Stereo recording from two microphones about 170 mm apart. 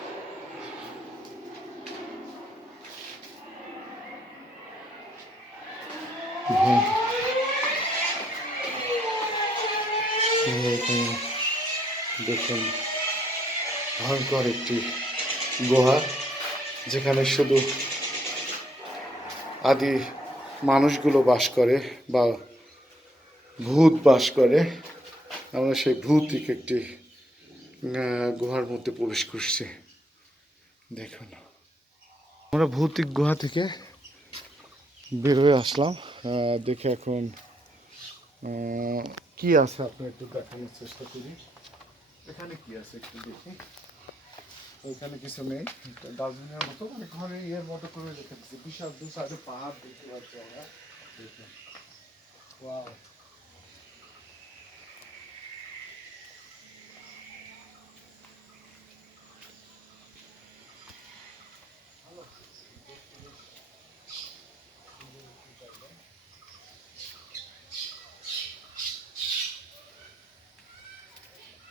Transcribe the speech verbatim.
দেখুন ভয়ঙ্কর একটি গুহা, যেখানে শুধু আদি মানুষগুলো বাস করে বা ভূত বাস করে। আমরা সেই ভৌতিক একটি গুহার মধ্যে প্রবেশ করছি। দেখুন আমরা ভৌতিক গুহা থেকে বের হয়ে আসলাম। দেখে এখন কি আছে আপনি একটু দেখানোর চেষ্টা করি। এখানে কি আছে একটু দেখি। ওইখানে কিছু নেই, ডাস্টবিনের মতো, মানে ঘরে ইয়ের মতো করে রেখে দিচ্ছে। বিশাল দু সাইডে পাহাড় দেখতে পাচ্ছি আমরা। দেখুন ওয়াও,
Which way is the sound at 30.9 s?
5° left (ahead or behind).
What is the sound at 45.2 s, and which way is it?
Speech, 10° left (ahead or behind).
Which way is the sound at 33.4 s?
25° left (ahead or behind).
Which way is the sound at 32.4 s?
Centre (ahead or behind).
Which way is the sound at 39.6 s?
35° right (ahead or behind).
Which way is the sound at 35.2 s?
25° right (ahead or behind).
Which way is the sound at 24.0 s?
Centre (ahead or behind).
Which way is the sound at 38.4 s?
50° right (ahead or behind).